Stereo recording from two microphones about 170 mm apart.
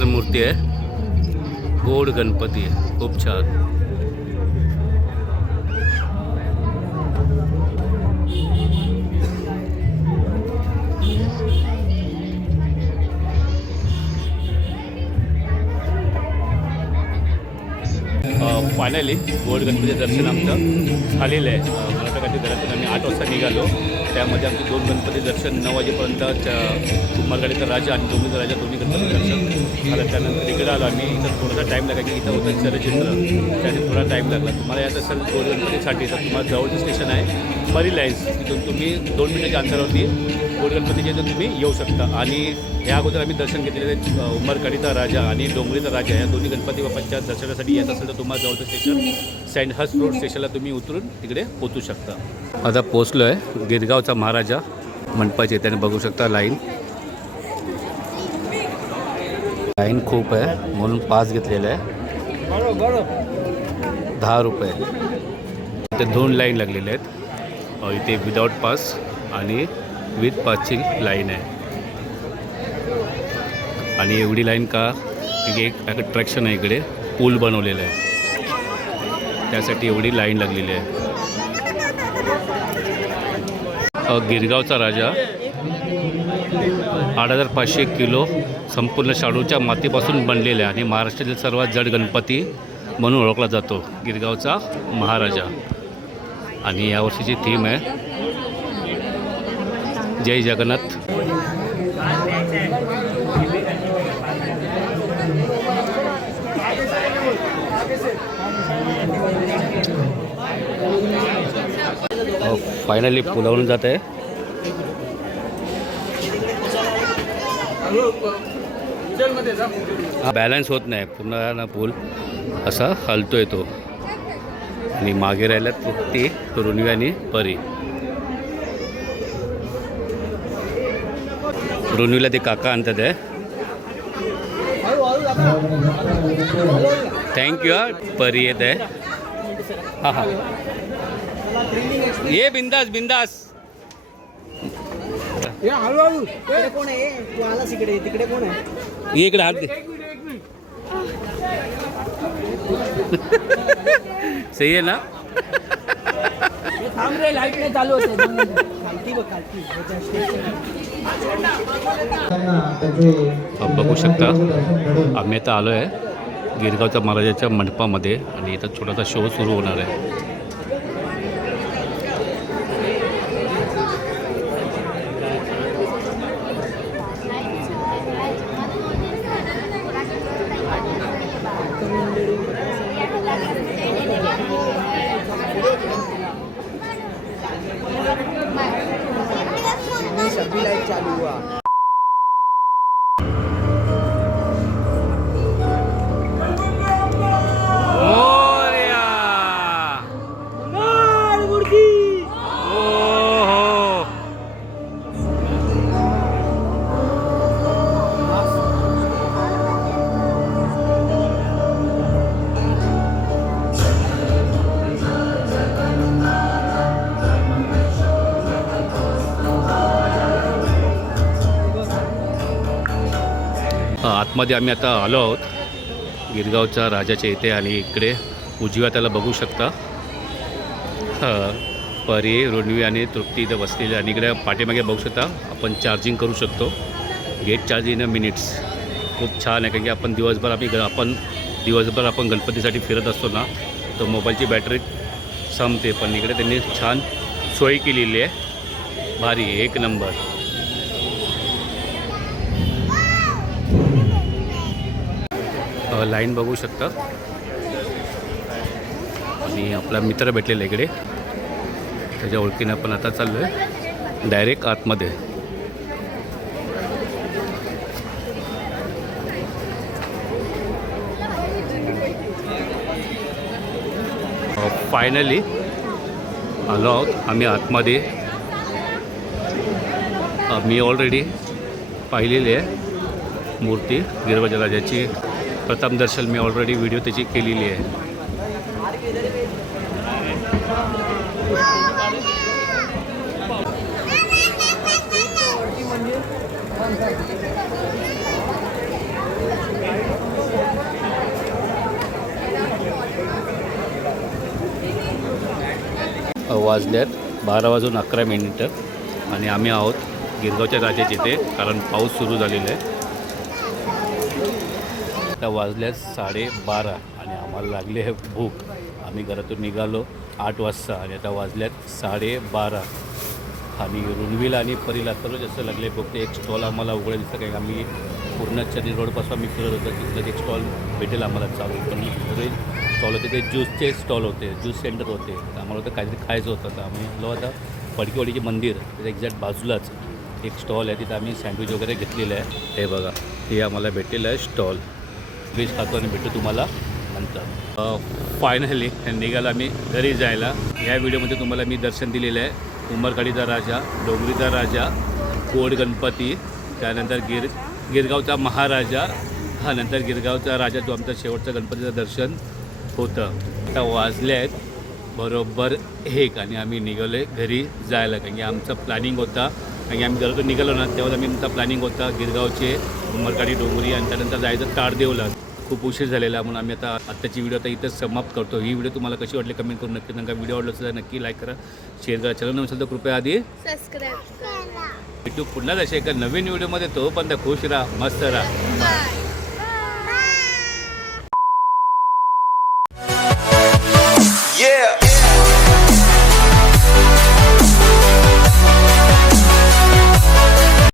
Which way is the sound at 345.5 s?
5° right (ahead or behind).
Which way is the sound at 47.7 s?
Centre (ahead or behind).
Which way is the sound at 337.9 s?
Centre (ahead or behind).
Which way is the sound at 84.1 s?
5° left (ahead or behind).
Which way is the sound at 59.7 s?
10° left (ahead or behind).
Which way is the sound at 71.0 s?
5° left (ahead or behind).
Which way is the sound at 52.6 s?
25° left (ahead or behind).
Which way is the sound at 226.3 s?
Centre (ahead or behind).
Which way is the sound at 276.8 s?
5° left (ahead or behind).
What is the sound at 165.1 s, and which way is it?
A man's voice, 5° left (ahead or behind).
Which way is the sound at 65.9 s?
5° left (ahead or behind).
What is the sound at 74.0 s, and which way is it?
A man's voice, 10° left (ahead or behind).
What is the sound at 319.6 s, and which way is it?
Speech, centre (ahead or behind).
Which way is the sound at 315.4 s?
Centre (ahead or behind).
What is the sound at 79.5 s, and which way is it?
Speech, centre (ahead or behind).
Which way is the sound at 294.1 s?
40° left (ahead or behind).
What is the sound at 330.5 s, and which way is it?
Speech, centre (ahead or behind).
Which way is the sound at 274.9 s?
5° left (ahead or behind).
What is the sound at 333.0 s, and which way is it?
Speech, centre (ahead or behind).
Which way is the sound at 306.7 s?
5° left (ahead or behind).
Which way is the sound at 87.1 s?
5° left (ahead or behind).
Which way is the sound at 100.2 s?
5° left (ahead or behind).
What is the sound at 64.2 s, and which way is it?
A man's voice, 5° left (ahead or behind).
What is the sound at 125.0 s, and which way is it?
A man's voice, 5° left (ahead or behind).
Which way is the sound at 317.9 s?
Centre (ahead or behind).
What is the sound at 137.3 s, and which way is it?
A man's voice, 10° left (ahead or behind).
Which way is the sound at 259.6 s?
5° left (ahead or behind).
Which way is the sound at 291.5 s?
25° left (ahead or behind).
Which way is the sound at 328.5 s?
5° left (ahead or behind).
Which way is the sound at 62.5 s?
40° right (ahead or behind).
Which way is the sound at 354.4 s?
Centre (ahead or behind).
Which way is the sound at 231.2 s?
5° left (ahead or behind).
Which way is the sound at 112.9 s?
10° left (ahead or behind).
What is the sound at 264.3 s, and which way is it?
Speech, 10° left (ahead or behind).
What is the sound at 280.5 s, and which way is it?
Speech, 5° left (ahead or behind).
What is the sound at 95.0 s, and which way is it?
Speech, 5° left (ahead or behind).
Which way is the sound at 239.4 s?
5° left (ahead or behind).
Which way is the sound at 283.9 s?
5° left (ahead or behind).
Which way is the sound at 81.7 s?
5° right (ahead or behind).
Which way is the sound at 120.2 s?
10° left (ahead or behind).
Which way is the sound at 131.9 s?
5° left (ahead or behind).